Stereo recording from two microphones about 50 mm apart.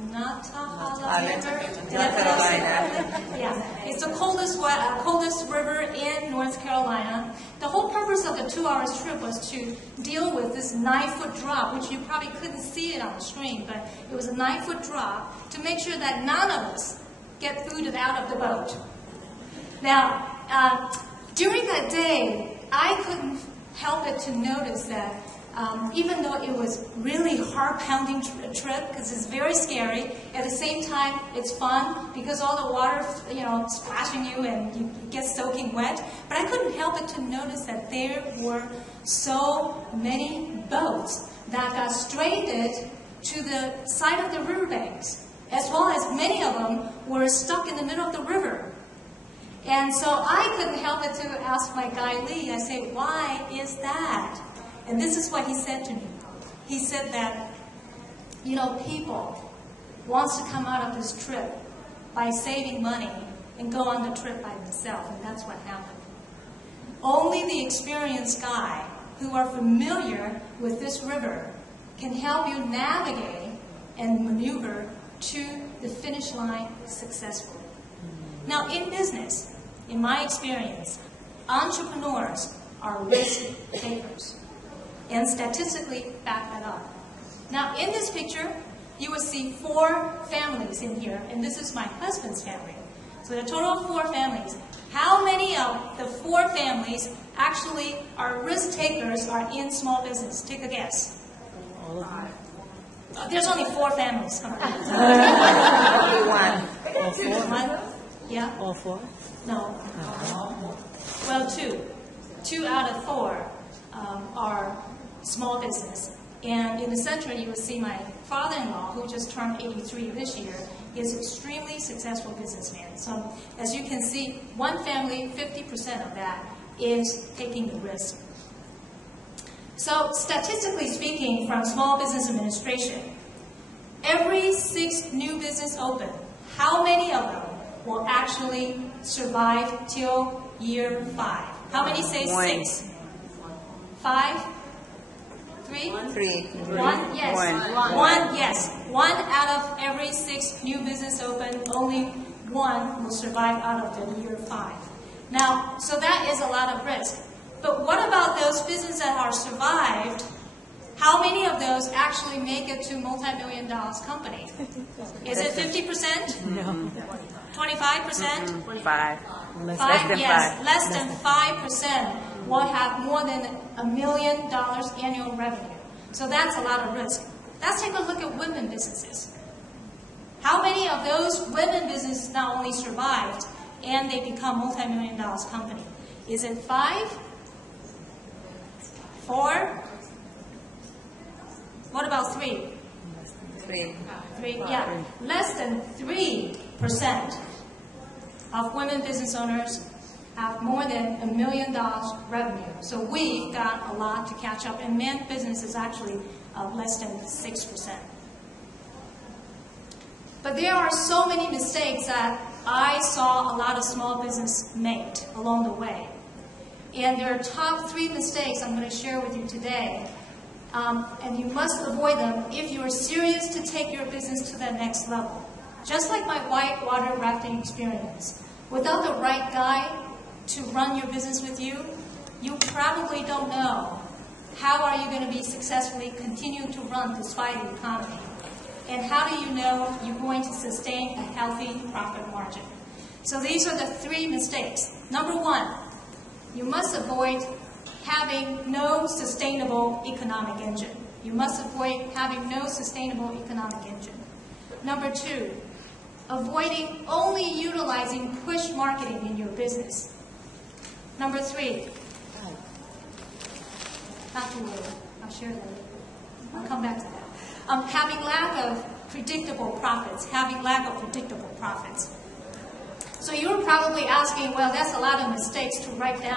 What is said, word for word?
North Carolina. Yeah, it's the coldest, uh, coldest river in North Carolina. The whole purpose of the two hours trip was to deal with this nine-foot drop, which you probably couldn't see it on the screen, but it was a nine-foot drop to make sure that none of us get food out of the boat. Now, uh, during that day, I couldn't help it to notice that Um, even though it was really heart-pounding trip, because it's very scary, at the same time it's fun because all the water, you know, splashing you and you get soaking wet. But I couldn't help it to notice that there were so many boats that got stranded to the side of the riverbanks, as well as many of them were stuck in the middle of the river. And so I couldn't help it to ask my guy Lee, I say, why is that? And this is what he said to me. He said that, you know, people wants to come out of this trip by saving money and go on the trip by themselves, and that's what happened. Only the experienced guy who are familiar with this river can help you navigate and maneuver to the finish line successfully. Now, in business, in my experience, entrepreneurs are risk takers. And statistically back that up. Now, in this picture, you will see four families in here, and this is my husband's family. So the total of four families. How many of the four families actually are risk takers, are in small business? Take a guess. All of them. Uh, there's only four families. Come on. Only one. All four? One? Yeah? All four? No. Oh. Well, two. Two out of four um, are small business. And in the center, you will see my father-in-law, who just turned eighty-three this year, is an extremely successful businessman. So as you can see, one family, fifty percent of that is taking the risk. So statistically speaking, from Small Business Administration, every six new business open, how many of them will actually survive till year five? How many say One. six? Five? Three? Three. One? Yes. One. One, yes. One out of every six new business open, only one will survive out of the year five. Now, so that is a lot of risk. But what about those businesses that are survived? How many of those actually make it to multi-million dollars company? Is it fifty percent? No. twenty-five percent? Mm-hmm. Five. Less, five. Less than yes, five. Less than five percent will have more than a million dollars annual revenue. So that's a lot of risk. Let's take a look at women businesses. How many of those women businesses not only survived and they become multi-million dollars company? Is it five? Four? What about three? Three. Three, yeah. Less than three percent of women business owners have more than a million dollars revenue. So we've got a lot to catch up. And men business is actually uh, less than six percent. But there are so many mistakes that I saw a lot of small business make along the way. And there are top three mistakes I'm going to share with you today. Um, and you must avoid them if you are serious to take your business to the next level. Just like my whitewater rafting experience. Without the right guy to run your business with you, you probably don't know how are you going to be successfully continuing to run despite the economy. And how do you know you're going to sustain a healthy profit margin? So these are the three mistakes. Number one, you must avoid having no sustainable economic engine. You must avoid having no sustainable economic engine. Number two, avoiding only utilizing push marketing in your business. Number three, not too late, I'll share that. I'll come back to that. Um, having lack of predictable profits, having lack of predictable profits. So you're probably asking, well, that's a lot of mistakes to write down.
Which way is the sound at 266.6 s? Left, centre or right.
Centre.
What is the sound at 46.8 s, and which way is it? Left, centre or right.
A woman's voice, centre.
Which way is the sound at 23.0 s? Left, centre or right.
Centre.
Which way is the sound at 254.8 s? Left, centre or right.
Centre.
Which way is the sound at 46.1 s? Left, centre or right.
Centre.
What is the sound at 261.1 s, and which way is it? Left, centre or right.
A woman's voice, centre.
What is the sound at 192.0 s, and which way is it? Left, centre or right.
A woman's voice, centre.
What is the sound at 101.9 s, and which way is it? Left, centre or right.
Speech, right.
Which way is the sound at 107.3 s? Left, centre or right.
Right.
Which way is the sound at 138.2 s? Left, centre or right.
Centre.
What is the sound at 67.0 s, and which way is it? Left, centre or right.
A woman's voice, centre.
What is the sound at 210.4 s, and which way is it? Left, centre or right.
A woman's voice, centre.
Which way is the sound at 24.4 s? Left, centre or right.
Centre.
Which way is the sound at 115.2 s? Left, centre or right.
Centre.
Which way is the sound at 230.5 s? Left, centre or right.
Centre.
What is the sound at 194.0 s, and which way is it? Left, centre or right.
A woman's voice, centre.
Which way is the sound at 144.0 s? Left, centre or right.
Centre.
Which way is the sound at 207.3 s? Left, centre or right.
Centre.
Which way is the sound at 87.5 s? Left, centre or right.
Centre.